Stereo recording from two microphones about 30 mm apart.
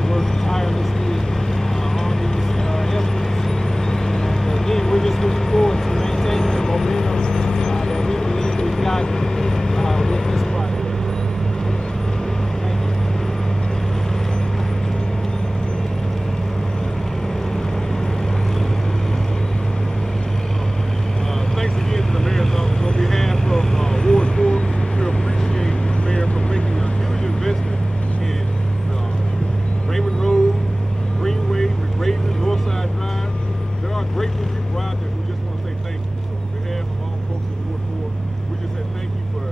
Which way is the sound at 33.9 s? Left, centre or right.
Centre.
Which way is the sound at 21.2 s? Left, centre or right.
Centre.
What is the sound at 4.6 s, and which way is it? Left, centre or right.
Vehicle, centre.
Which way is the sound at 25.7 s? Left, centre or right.
Left.